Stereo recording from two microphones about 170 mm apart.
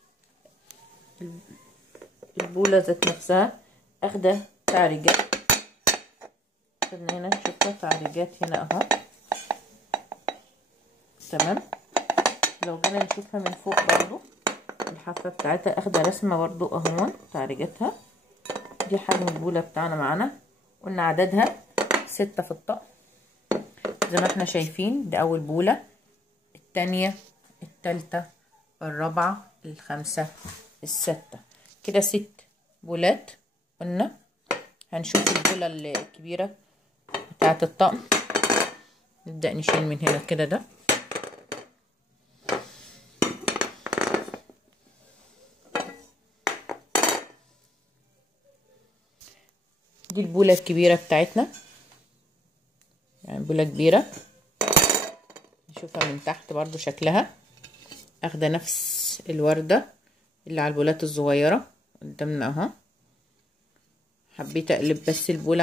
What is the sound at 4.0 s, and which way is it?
Speech, 10° left (ahead or behind).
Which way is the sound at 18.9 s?
10° left (ahead or behind).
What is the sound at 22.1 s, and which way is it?
Speech, 15° left (ahead or behind).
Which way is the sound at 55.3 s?
Centre (ahead or behind).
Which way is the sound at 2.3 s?
5° right (ahead or behind).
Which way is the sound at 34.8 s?
5° left (ahead or behind).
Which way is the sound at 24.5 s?
10° left (ahead or behind).